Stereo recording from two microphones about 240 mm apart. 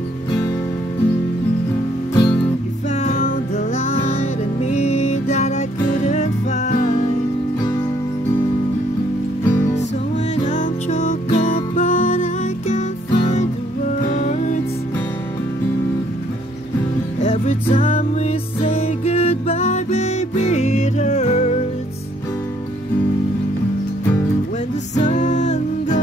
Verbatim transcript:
You found the light in me that I couldn't find. So when I'm choked up but I can't find the words, every time we say goodbye, baby, it hurts. When the sun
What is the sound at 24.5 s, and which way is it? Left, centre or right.
Music, left.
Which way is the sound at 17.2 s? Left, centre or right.
Left.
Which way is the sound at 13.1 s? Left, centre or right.
Left.